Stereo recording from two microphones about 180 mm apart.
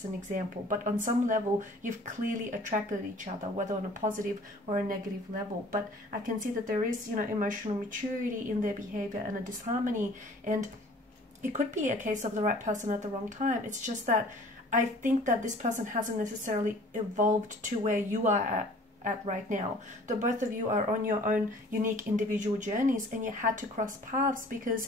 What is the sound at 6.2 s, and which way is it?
Speech, 50° right (ahead or behind).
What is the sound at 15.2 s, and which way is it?
A woman's voice, 45° right (ahead or behind).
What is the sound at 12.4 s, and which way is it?
A woman's voice, 45° right (ahead or behind).